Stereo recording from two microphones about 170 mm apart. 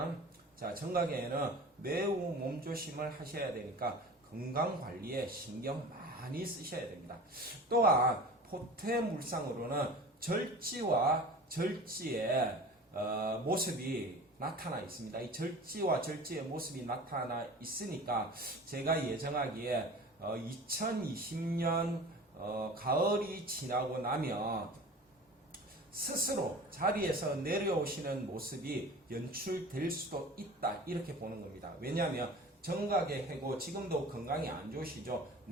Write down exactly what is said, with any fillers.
자, 정각에는 매우 몸조심을 하셔야 되니까 건강관리에 신경 많이 쓰셔야 됩니다. 또한 포태물상으로는 절지와 절지의 어, 모습이 나타나 있습니다. 이 절지와 절지의 모습이 나타나 있으니까 제가 예정하기에 어, 이천이십 년 어, 가을이 지나고 나면 스스로 자리에서 내려오시는 모습이 연출될 수도 있다, 이렇게 보는 겁니다. 왜냐하면 정각의 해고 지금도 건강이 안 좋으시죠.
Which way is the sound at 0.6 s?
60° right (ahead or behind).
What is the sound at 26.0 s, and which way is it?
Speech, 60° right (ahead or behind).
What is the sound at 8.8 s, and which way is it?
Speech, 60° right (ahead or behind).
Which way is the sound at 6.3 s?
60° right (ahead or behind).